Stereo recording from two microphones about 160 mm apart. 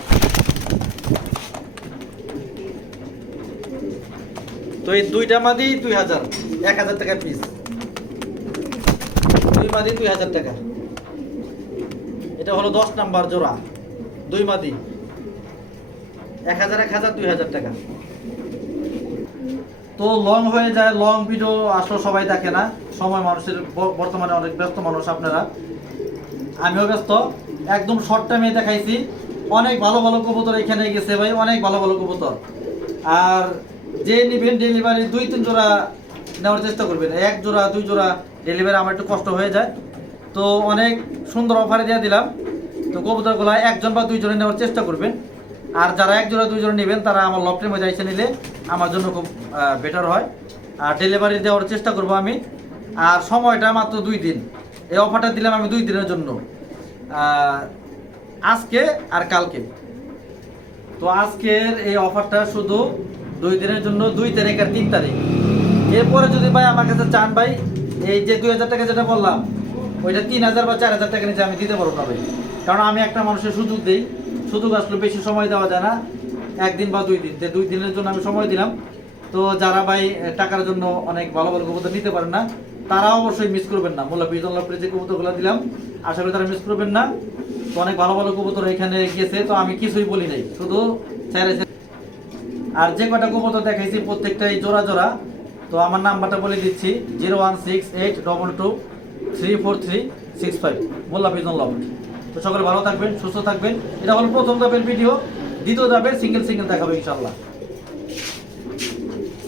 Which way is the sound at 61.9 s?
20° right (ahead or behind).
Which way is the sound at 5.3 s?
20° left (ahead or behind).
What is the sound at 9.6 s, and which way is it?
Speech, 15° left (ahead or behind).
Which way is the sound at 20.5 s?
15° right (ahead or behind).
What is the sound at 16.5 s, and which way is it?
Speech, 40° left (ahead or behind).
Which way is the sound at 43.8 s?
5° right (ahead or behind).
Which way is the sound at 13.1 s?
45° left (ahead or behind).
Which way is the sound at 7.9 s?
Centre (ahead or behind).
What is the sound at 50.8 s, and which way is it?
Speech, centre (ahead or behind).